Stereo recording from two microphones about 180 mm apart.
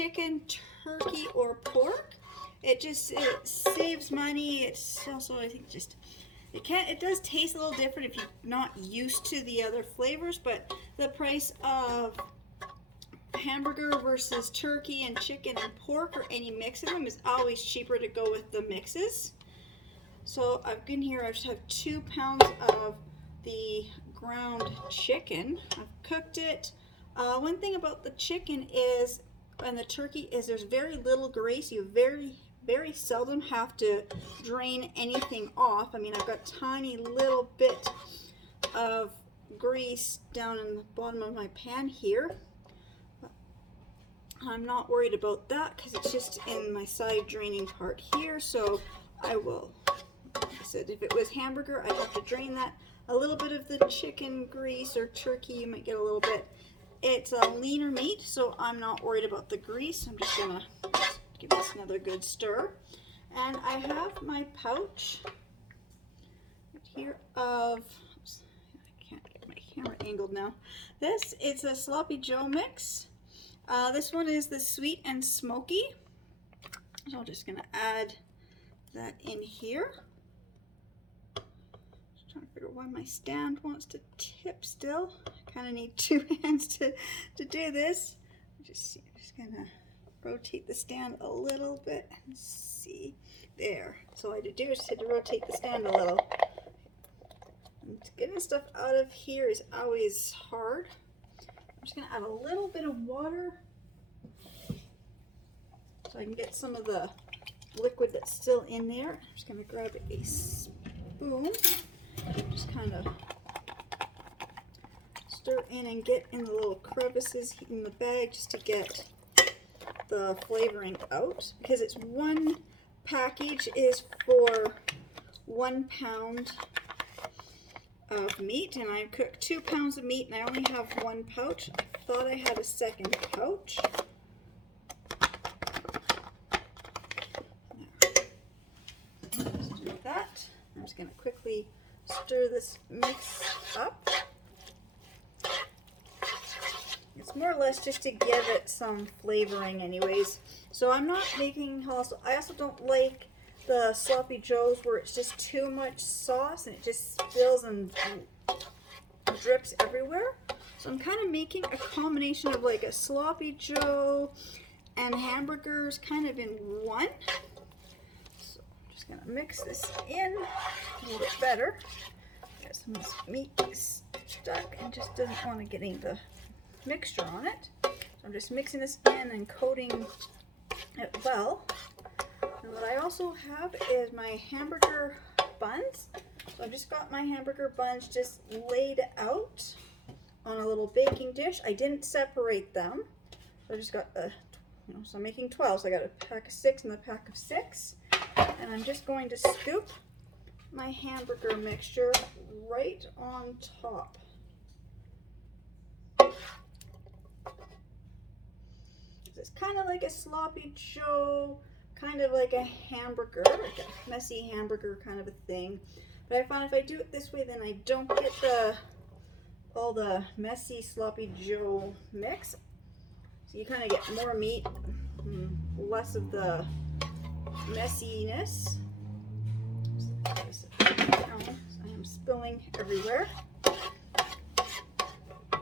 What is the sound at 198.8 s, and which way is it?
A woman's voice, 15° left (ahead or behind).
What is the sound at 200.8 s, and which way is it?
A woman's voice, 20° left (ahead or behind).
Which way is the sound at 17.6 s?
35° left (ahead or behind).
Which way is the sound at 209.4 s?
20° left (ahead or behind).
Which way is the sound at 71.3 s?
30° left (ahead or behind).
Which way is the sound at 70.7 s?
35° left (ahead or behind).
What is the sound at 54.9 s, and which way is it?
Speech, 25° left (ahead or behind).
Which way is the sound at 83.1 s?
30° left (ahead or behind).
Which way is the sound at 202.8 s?
20° left (ahead or behind).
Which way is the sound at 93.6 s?
40° left (ahead or behind).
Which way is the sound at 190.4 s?
20° left (ahead or behind).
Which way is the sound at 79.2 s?
30° left (ahead or behind).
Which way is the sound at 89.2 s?
35° left (ahead or behind).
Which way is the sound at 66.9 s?
30° left (ahead or behind).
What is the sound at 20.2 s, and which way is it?
A woman's voice, 30° left (ahead or behind).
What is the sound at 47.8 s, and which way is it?
Speech, 25° left (ahead or behind).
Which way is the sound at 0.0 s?
30° left (ahead or behind).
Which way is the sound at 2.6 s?
35° left (ahead or behind).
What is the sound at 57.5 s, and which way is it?
Speech, 30° left (ahead or behind).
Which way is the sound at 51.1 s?
25° left (ahead or behind).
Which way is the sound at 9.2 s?
35° left (ahead or behind).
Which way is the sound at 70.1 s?
30° left (ahead or behind).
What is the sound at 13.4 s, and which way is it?
A woman's voice, 35° left (ahead or behind).